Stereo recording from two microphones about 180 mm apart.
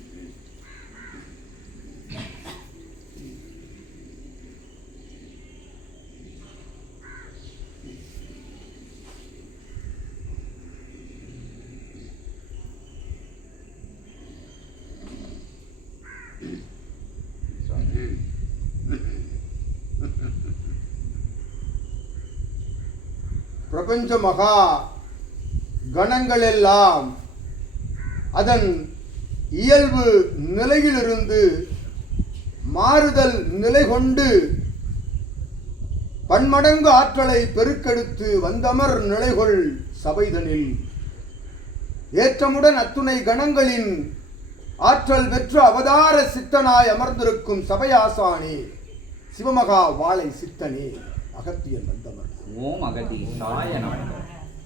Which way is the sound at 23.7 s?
20° left (ahead or behind).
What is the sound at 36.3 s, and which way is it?
A man's voice, 20° left (ahead or behind).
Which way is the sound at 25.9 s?
20° left (ahead or behind).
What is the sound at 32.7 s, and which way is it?
A man's voice, 20° left (ahead or behind).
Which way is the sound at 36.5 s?
20° left (ahead or behind).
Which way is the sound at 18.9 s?
20° left (ahead or behind).